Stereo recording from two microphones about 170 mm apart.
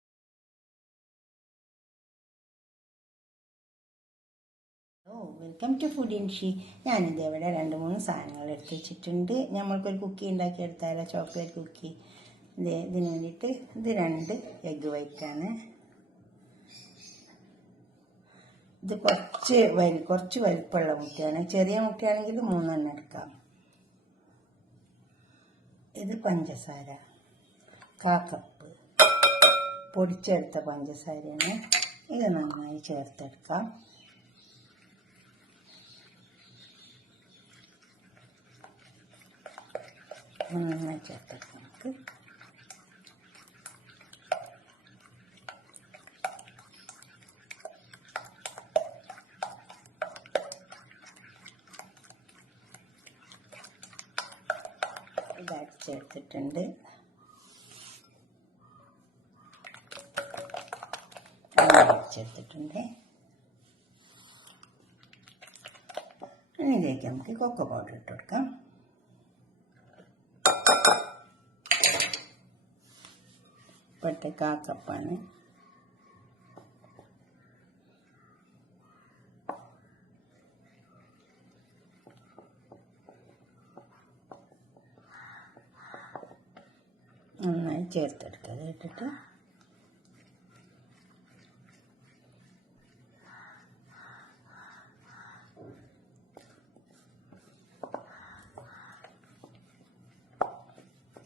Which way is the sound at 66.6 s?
45° right (ahead or behind).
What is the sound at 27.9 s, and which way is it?
Speech, 30° right (ahead or behind).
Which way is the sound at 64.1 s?
30° right (ahead or behind).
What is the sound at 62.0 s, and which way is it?
Speech, 35° right (ahead or behind).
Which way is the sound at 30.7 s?
30° right (ahead or behind).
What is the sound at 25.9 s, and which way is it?
A woman's voice, 35° right (ahead or behind).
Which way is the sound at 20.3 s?
35° right (ahead or behind).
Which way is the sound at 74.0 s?
35° right (ahead or behind).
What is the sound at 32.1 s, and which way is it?
A woman's voice, 50° right (ahead or behind).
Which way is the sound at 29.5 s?
30° right (ahead or behind).